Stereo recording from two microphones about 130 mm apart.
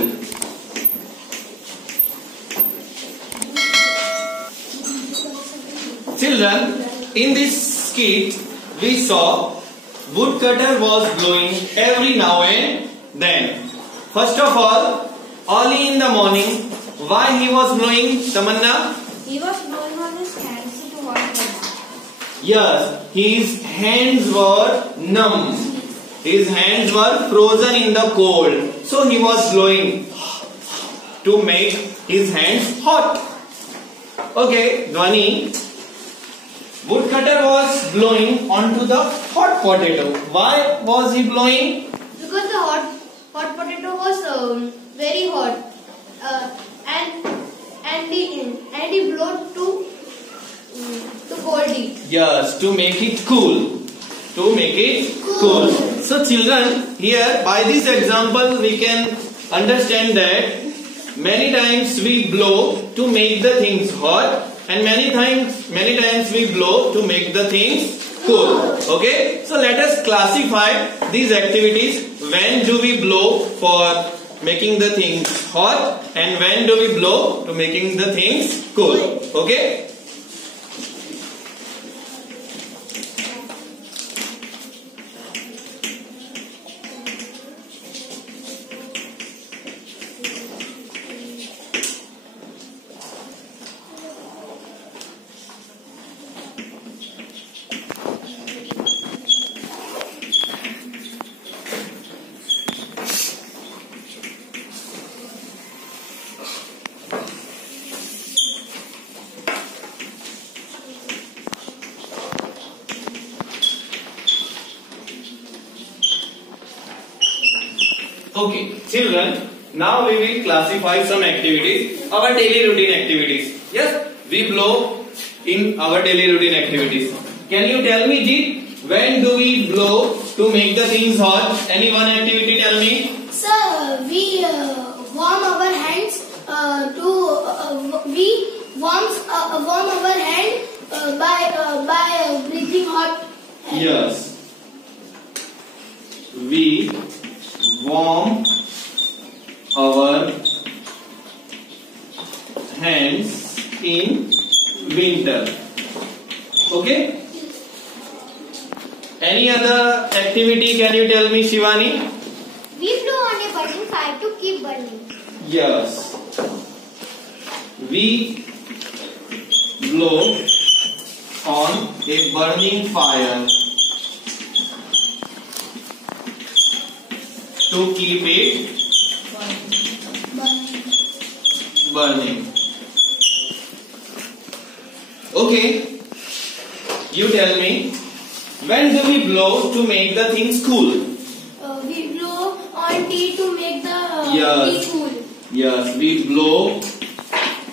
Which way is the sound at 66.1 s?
15° right (ahead or behind).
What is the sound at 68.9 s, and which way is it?
A man's voice, 15° right (ahead or behind).